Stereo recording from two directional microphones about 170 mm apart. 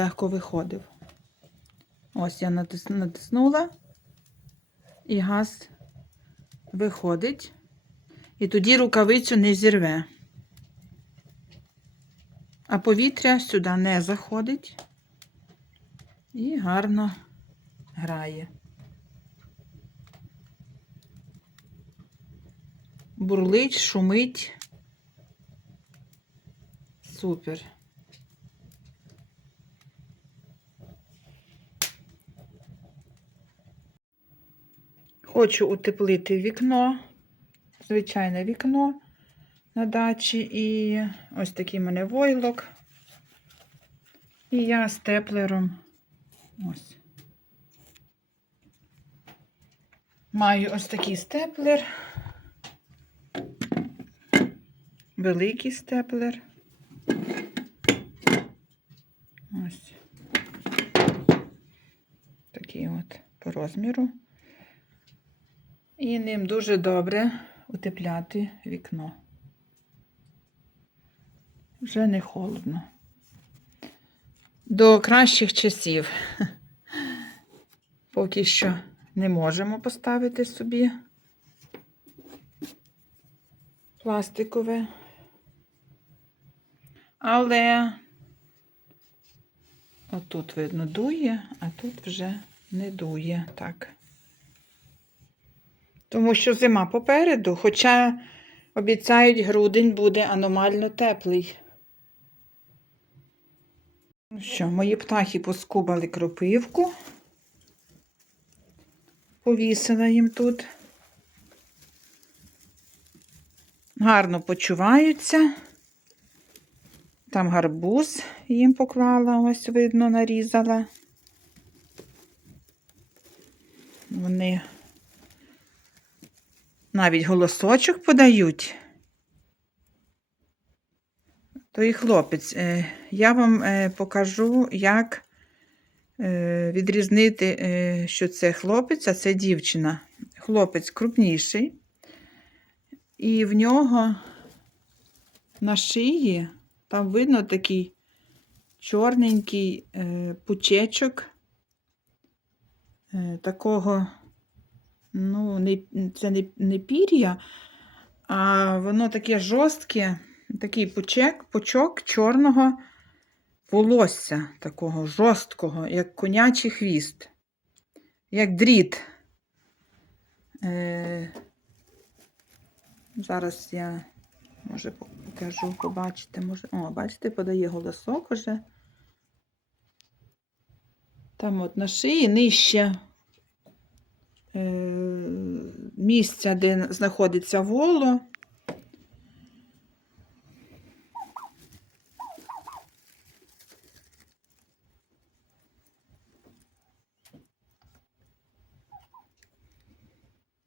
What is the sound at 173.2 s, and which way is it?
Speech, 20° left (ahead or behind).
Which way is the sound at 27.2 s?
25° left (ahead or behind).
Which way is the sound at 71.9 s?
10° left (ahead or behind).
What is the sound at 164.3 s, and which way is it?
Speech, 15° left (ahead or behind).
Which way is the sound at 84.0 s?
Centre (ahead or behind).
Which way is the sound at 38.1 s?
5° left (ahead or behind).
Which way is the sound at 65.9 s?
5° left (ahead or behind).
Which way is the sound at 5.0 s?
25° left (ahead or behind).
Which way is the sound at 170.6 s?
20° left (ahead or behind).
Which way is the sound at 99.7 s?
40° left (ahead or behind).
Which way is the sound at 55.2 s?
10° left (ahead or behind).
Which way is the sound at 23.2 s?
25° left (ahead or behind).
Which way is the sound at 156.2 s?
30° left (ahead or behind).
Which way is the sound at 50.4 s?
10° left (ahead or behind).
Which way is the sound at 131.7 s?
Centre (ahead or behind).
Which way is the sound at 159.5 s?
30° left (ahead or behind).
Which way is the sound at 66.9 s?
15° left (ahead or behind).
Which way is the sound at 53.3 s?
25° left (ahead or behind).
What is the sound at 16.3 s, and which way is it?
Speech, 20° left (ahead or behind).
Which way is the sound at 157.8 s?
30° left (ahead or behind).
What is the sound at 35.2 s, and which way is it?
Speech, 10° left (ahead or behind).